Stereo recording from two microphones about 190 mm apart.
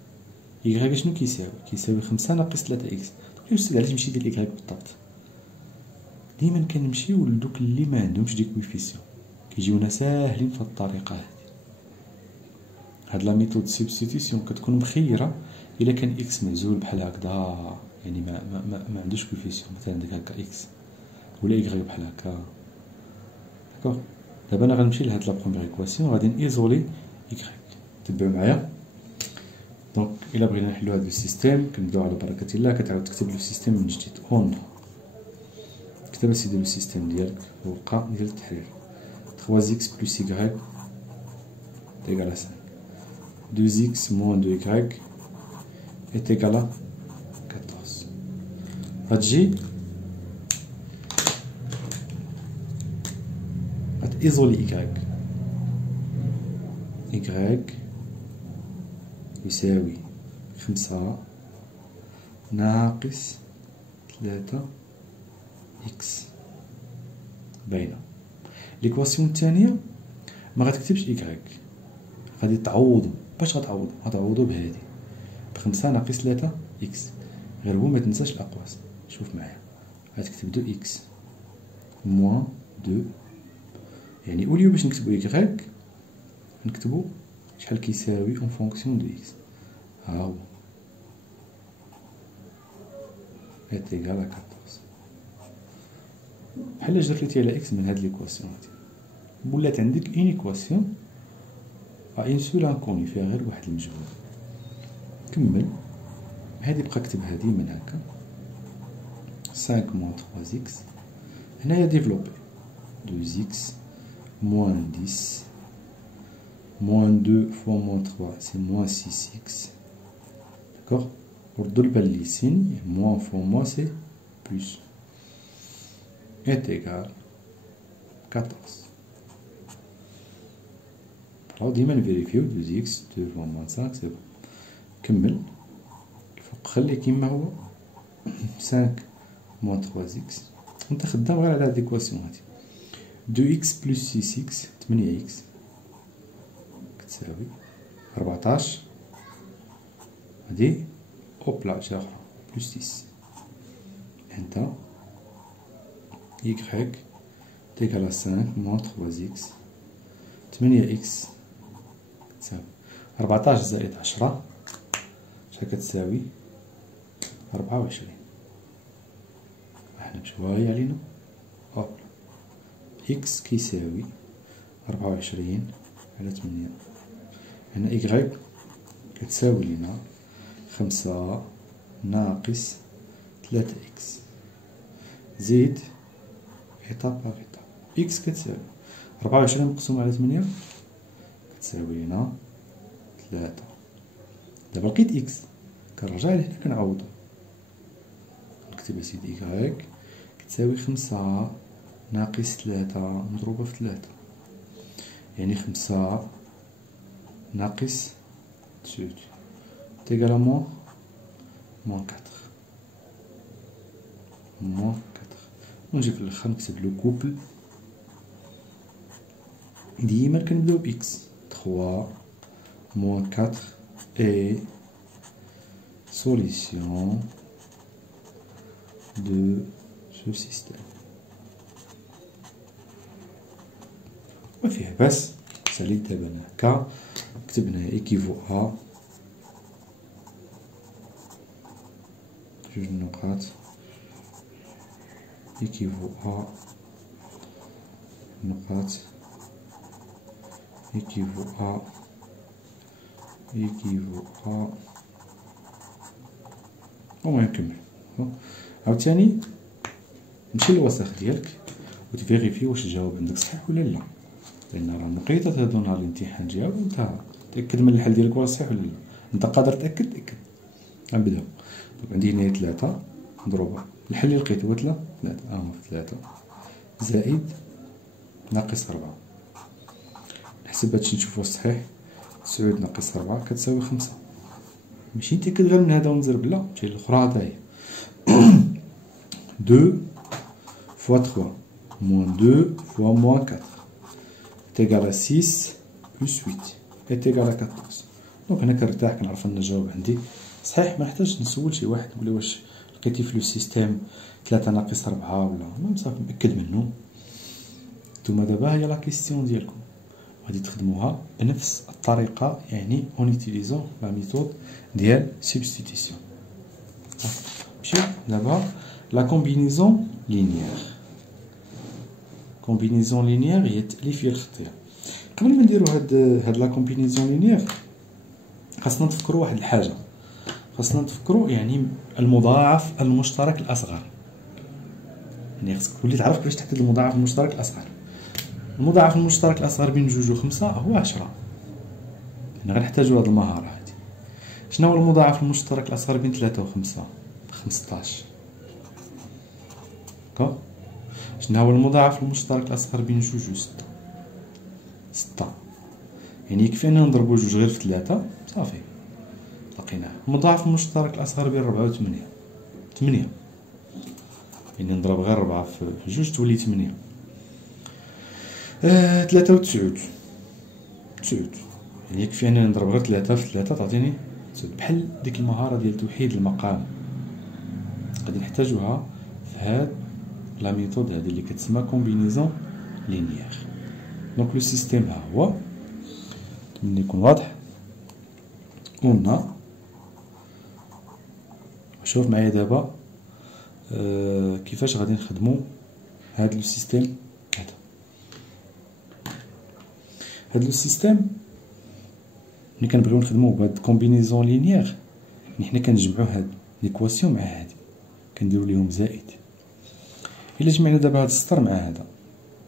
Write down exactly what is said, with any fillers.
إيكغيك شنو كيساوي؟ كيساوي خمسة ناقص ثلاثة إكس. دوك الأستاذ علاش مشيت ديال إيكغيك بالضبط؟ ديما كنمشيو لدوك اللي ما عندهمش دي كويفيسيون، كيجيونا ساهلين في الطريقة هادي. هاد لا ميثود سبستيتيسيون كتكون مخيرة إلا كان إكس معزول بحال هكذا، يعني ما ما ما عندوش كويفيسيون، مثلا عندك هكا إكس ولا إيكغيك بحال هكا. داكوغ، دابا أنا غنمشي لهاد لا بروميير إيكواسيون غادي نيزولي إيكغيك. تبعو معايا. دونك إلا بغينا نحلو هاد السيستيم كنبداو على بركة الله. كتعاود تكتب لو السيستيم من جديد. أون كتب أسيدي لو السيستيم ديالك، ورقة ديال التحرير. trois x plus y est égal à cinq. deux x moins deux y est égal à quatorze. غتجي غتيزولي y. y يساوي خمسة ناقص ثلاثة إكس. باينة. ليكواسيون الثانية ما غتكتبش إيكغيك، غادي تعوضو. باش غتعوضو؟ غتعوضو بهادي بخمسة ناقص ثلاثة إكس. غير هو متنساش الأقواس. شوف معايا، غتكتب دو إكس موان دو، يعني أوليو باش نكتبو إيكغيك نكتبو شحال كيساوي اون فونكسيون دو إكس. ها هو إت إيكال à quatorze. بحال جريتي على إكس من هاد ليكواسيون هادي، ولات عندك اون إيكواسيون ا اون سول انكوني فيها غير واحد المجهول. كمل هادي، بقى كتب هادي من هكا خمسة موان ثلاثة إكس. هنايا ديفلوبي اثنين إكس موان عشرة moins deux fois moins trois, c'est moins six x. D'accord? Pour double les signes, moins fois moins, c'est plus. Est égal à quatorze. Alors, dis-moi vérifier, deux x, deux fois moins cinq, c'est bon. Kemmel. Il faut que كيما هو cinq moins trois x. انت خدام غير على هاد ليكواسيون هادي. deux x plus six x, ثمانية x. تساوي أربعطاش. هادي أوبلا جا أخرى بلوس ستة. أنت إيكغيك تيكال على خمسة موان ثلاثة إكس. ثمانية إكس تساوي أربعطاش زائد عشرة، شحال كتساوي أربعة وعشرين. حنا بشوية علينا أوبلا إكس كيساوي أربعة وعشرين على ثمانية. هنا إيكغيك كتساوي لينا خمسة ناقص ثلاثة إكس زيد إيطاب باغ إيطاب. إكس كتساوي أربعة وعشرين مقسوم على ثمانية كتساوي لينا ثلاثة. دابا لقيت إكس كنرجع لهنا كنعوضو، نكتب أسيدي إيكغيك كتساوي خمسة ناقص ثلاثة مضروبة في ثلاثة، يعني خمسة ناقص dix-huit est égal à moins, moins quatre. Moins quatre. ونجي في الاخر نكتب لو كوبل ديما كنبداو بإكس. trois moins quatre et solution de ce système. ما فيه بس سالي دابا هكا كتبنا ايكيفو ا جوج نقاط ايكيفو ا نقاط ايكيفو ا ايكيفو ا وما نكمل عاوتاني نمشي للوسخ ديالك وتفيريفي واش الجواب عندك صحيح ولا لا، لان راه النقيطه هادو نهار الامتحان جاو وانت تاكد من الحل ديالك واش صحيح ولا لا. انت قادر تاكد تاكد. غنبداو. عندي هنايا ثلاثة مضروبه الحل اللي لقيت هو ثلاثة ثلاثة اه في ثلاثة زائد ناقص أربعة. نحسب هادشي نشوفو صحيح. تسعود ناقص أربعة كتساوي خمسة. ماشي نتاكد غير من هذا ونزرب، لا مشي الاخرى حتى هي. deux fois trois moins deux fois moins quatre est égal à six plus huit est égal à quatorze. دونك هنا كنرتاح كنعرف ان الجواب عندي صحيح. ما نحتاجش نسول شي واحد نقول له واش لقيتي في لو سيستيم ثلاثة ناقص أربعة ولا ما صافي مأكد منه. نتوما دابا هي لا كيستيون ديالكم غادي تخدموها بنفس الطريقه، يعني اون يوتيليزون لا ميثود ديال سبستيتيسيون. نمشيو دابا لا كومبينيزون لينيير. كومبينيزون لينيير هي التأليف ديال الخطيه. قبل ما نديرو هاد هاد لا كومبينيزون لينيير خاصنا نتفكروا واحد الحاجه، خاصنا نتفكروا يعني المضاعف المشترك الاصغر. يعني خصك تولي تعرف كيفاش تحدد المضاعف المشترك الاصغر. المضاعف المشترك الاصغر بين جوج وخمسة هو عشرة. حنا غنحتاجو هاد المهاره هادي. شنو هو المضاعف المشترك الاصغر بين ثلاثة وخمسة؟ خمسطاش. هكا. شنو هو المضاعف المشترك الاصغر بين جوج وستة؟ ستة. يعني يكفي اننا نضربو جوج غير في ثلاثة صافي لقيناه. المضاعف المشترك الاصغر بين ربعة و ثمانية، ثمانية. يعني نضرب غير ربعة في جوج تولي ثمانية. آه ثلاثة و تسعود، تسعود. يعني يكفي اننا نضرب غير ثلاثة في ثلاثة تعطيني تسعود. بحال ديك المهارة ديال توحيد المقام غادي نحتاجوها في هاد لا ميثود هادي اللي كتسمى كومبينيزون لينيير. دونك لو سيستيم ها هو، نتمنى يكون واضح. قلنا شوف معايا دابا آه كيفاش غادي نخدمو هاد لو سيستيم هذا. هاد لو سيستيم ملي كنبغيو نخدمو بهاد كومبينيزون لينيير، يعني حنا كنجمعو هاد ليكواسيون مع هادي كنديرو ليهم زائد. الا جمعنا دابا هاد السطر مع هذا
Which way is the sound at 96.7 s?
40° left (ahead or behind).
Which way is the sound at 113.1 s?
45° left (ahead or behind).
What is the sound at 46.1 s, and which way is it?
Speech, 45° left (ahead or behind).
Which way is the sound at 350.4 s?
45° left (ahead or behind).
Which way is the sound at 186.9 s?
40° left (ahead or behind).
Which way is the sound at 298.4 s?
45° left (ahead or behind).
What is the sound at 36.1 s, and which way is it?
Speech, 45° left (ahead or behind).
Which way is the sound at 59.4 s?
50° left (ahead or behind).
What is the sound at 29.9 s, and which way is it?
Speech, 40° left (ahead or behind).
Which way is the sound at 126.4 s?
45° left (ahead or behind).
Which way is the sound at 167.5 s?
40° left (ahead or behind).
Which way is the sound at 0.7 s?
35° left (ahead or behind).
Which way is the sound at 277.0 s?
45° left (ahead or behind).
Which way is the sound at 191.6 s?
40° left (ahead or behind).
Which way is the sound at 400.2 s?
40° left (ahead or behind).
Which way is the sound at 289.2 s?
45° left (ahead or behind).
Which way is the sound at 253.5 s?
45° left (ahead or behind).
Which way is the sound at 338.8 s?
45° left (ahead or behind).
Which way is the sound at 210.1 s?
45° left (ahead or behind).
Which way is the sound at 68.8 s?
45° left (ahead or behind).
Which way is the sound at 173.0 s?
45° left (ahead or behind).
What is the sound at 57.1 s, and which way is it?
Speech, 45° left (ahead or behind).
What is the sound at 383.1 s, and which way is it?
A man's voice, 40° left (ahead or behind).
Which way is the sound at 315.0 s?
50° left (ahead or behind).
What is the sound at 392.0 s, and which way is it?
Speech, 45° left (ahead or behind).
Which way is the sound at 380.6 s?
35° left (ahead or behind).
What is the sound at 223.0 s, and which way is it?
Speech, 45° left (ahead or behind).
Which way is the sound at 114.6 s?
45° left (ahead or behind).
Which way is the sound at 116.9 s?
45° left (ahead or behind).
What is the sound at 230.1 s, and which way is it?
Speech, 40° left (ahead or behind).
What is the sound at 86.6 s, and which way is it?
Speech, 50° left (ahead or behind).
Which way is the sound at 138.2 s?
45° left (ahead or behind).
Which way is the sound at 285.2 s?
45° left (ahead or behind).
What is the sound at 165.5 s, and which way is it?
Speech, 35° left (ahead or behind).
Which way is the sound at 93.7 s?
45° left (ahead or behind).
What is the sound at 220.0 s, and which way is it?
Speech, 45° left (ahead or behind).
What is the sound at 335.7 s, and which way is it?
A man's voice, 40° left (ahead or behind).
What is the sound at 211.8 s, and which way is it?
Speech, 40° left (ahead or behind).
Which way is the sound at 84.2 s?
50° left (ahead or behind).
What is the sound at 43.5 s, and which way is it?
Speech, 45° left (ahead or behind).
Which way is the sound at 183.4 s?
40° left (ahead or behind).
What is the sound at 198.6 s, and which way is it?
Speech, 45° left (ahead or behind).